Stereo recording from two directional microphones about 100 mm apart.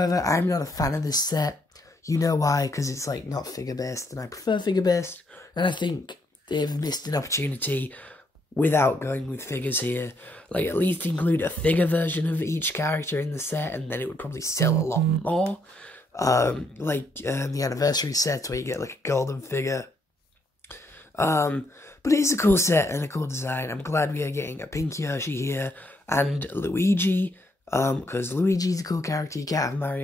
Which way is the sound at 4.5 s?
45° left (ahead or behind).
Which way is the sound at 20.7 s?
30° left (ahead or behind).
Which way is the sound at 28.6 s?
35° left (ahead or behind).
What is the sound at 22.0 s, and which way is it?
Speech, 30° left (ahead or behind).